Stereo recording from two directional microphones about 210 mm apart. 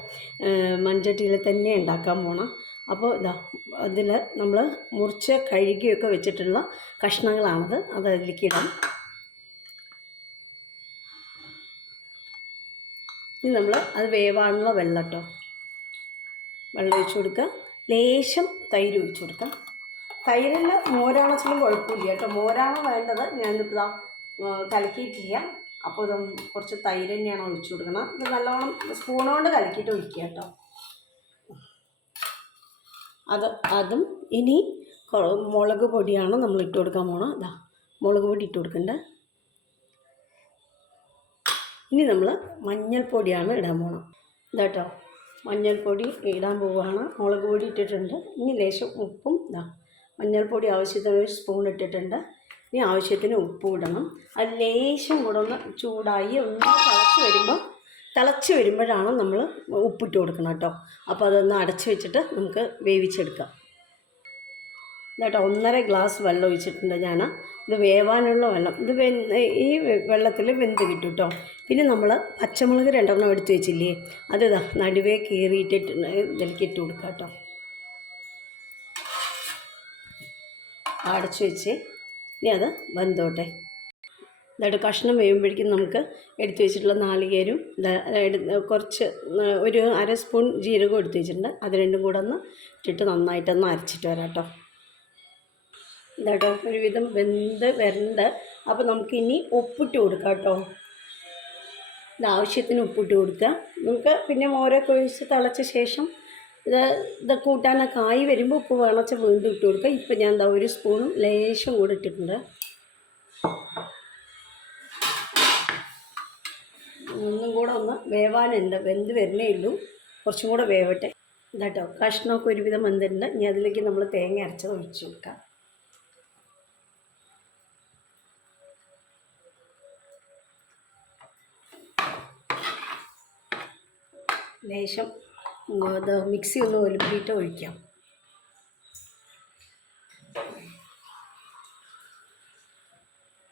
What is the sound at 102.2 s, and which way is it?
Speech, 35° left (ahead or behind).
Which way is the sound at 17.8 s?
40° left (ahead or behind).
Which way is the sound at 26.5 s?
20° left (ahead or behind).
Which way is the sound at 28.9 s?
20° left (ahead or behind).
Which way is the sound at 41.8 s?
40° left (ahead or behind).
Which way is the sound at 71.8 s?
40° left (ahead or behind).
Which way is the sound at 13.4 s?
45° left (ahead or behind).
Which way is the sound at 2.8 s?
45° left (ahead or behind).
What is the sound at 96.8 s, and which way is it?
Speech, 40° left (ahead or behind).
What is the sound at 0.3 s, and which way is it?
Speech, 40° left (ahead or behind).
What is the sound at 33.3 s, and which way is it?
Speech, 45° left (ahead or behind).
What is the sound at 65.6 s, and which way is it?
Speech, 35° left (ahead or behind).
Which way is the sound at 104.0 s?
30° left (ahead or behind).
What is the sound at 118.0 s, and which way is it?
Speech, 50° left (ahead or behind).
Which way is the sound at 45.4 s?
35° left (ahead or behind).